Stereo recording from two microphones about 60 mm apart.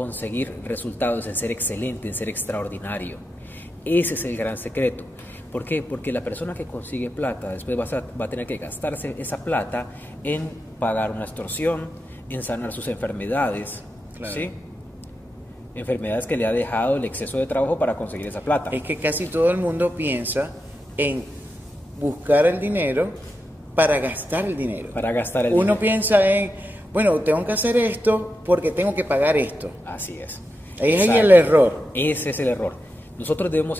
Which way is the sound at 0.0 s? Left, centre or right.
Left.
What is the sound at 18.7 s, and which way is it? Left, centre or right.
A man's voice, right.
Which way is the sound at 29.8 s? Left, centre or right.
Left.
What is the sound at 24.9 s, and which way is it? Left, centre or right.
Speech, left.